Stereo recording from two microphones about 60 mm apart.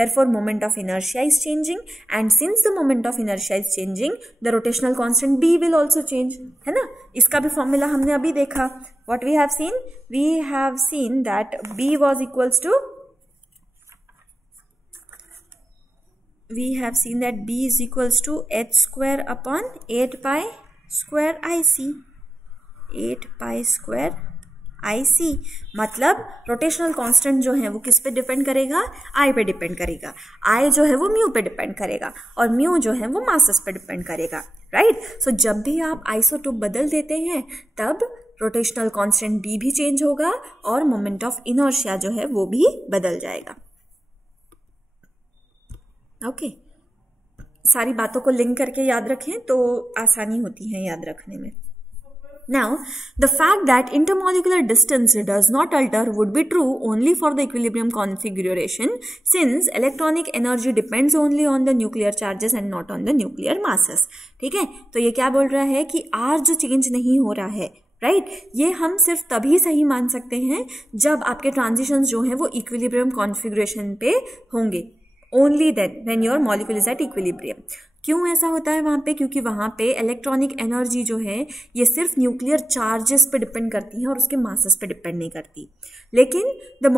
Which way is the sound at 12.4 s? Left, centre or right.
Centre.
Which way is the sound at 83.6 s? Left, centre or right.
Centre.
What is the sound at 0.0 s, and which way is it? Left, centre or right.
A woman's voice, centre.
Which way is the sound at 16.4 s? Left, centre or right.
Centre.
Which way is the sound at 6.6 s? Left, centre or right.
Centre.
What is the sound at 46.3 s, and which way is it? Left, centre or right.
A woman's voice, centre.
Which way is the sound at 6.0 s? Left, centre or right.
Right.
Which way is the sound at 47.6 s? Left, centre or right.
Centre.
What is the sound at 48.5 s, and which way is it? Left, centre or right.
A woman's voice, centre.